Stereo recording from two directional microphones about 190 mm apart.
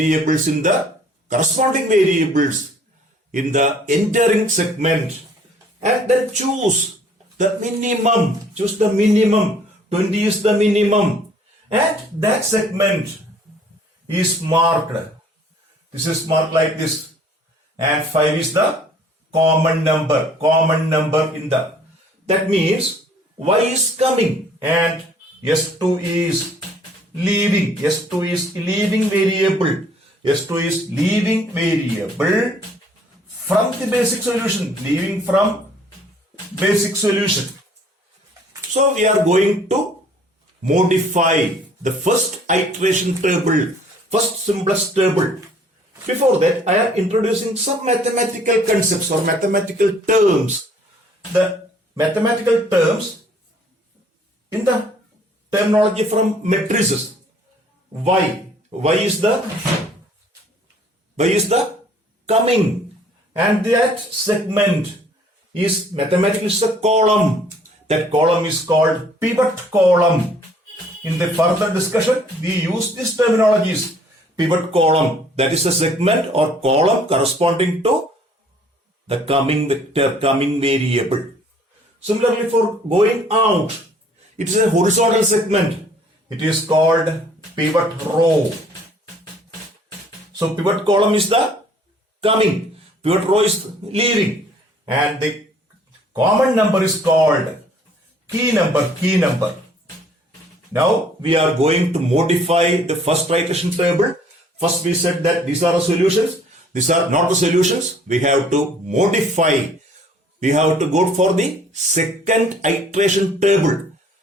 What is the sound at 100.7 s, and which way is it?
Speech, 25° right (ahead or behind).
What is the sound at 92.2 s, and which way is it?
Speech, 30° right (ahead or behind).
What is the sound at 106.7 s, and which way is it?
Speech, 40° right (ahead or behind).